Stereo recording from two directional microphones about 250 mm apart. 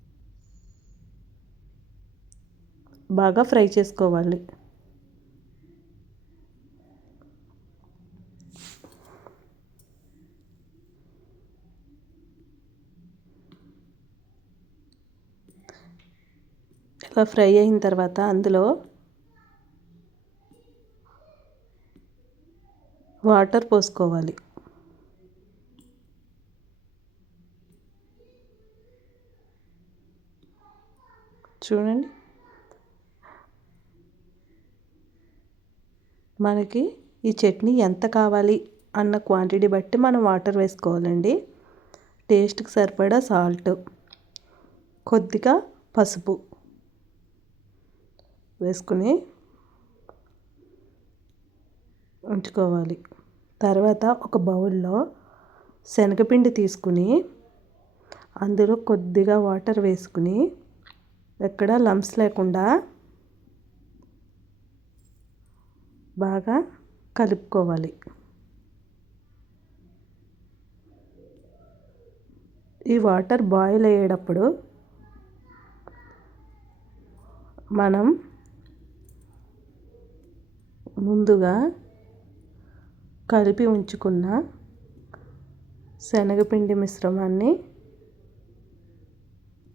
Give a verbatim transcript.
బాగా ఫ్రై చేసుకోవాలి. ఇలా ఫ్రై అయిన తర్వాత అందులో వాటర్ పోసుకోవాలి. చూడండి, మనకి ఈ చట్నీ ఎంత కావాలి అన్న క్వాంటిటీ బట్టి మనం వాటర్ వేసుకోవాలండి. టేస్ట్కి సరిపడా సాల్ట్, కొద్దిగా పసుపు వేసుకుని ఉంచుకోవాలి. తర్వాత ఒక బౌల్లో శనగపిండి తీసుకుని అందులో కొద్దిగా వాటర్ వేసుకుని ఎక్కడ లంప్స్ లేకుండా బాగా కలుపుకోవాలి. ఈ వాటర్ బాయిల్ అయ్యేటప్పుడు మనం ముందుగా కలిపి ఉంచుకున్న శనగపిండి మిశ్రమాన్ని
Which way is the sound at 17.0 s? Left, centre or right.
Centre.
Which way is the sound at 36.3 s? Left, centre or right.
Centre.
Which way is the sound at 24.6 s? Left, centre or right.
Centre.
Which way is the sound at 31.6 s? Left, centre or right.
Centre.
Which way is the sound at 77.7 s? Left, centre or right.
Centre.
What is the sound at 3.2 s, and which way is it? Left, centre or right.
A woman's voice, centre.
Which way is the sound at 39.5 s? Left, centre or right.
Centre.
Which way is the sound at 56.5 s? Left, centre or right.
Centre.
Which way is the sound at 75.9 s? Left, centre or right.
Centre.